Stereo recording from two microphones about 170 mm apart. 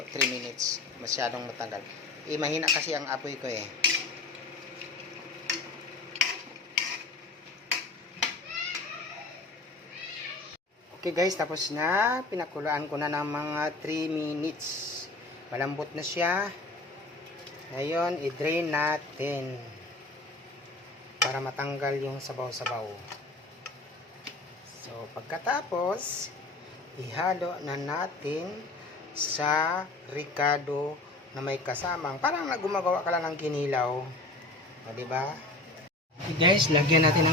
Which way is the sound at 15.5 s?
10° right (ahead or behind).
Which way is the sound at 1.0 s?
20° right (ahead or behind).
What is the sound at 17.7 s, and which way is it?
Speech, 15° right (ahead or behind).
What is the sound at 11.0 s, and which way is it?
Speech, 20° right (ahead or behind).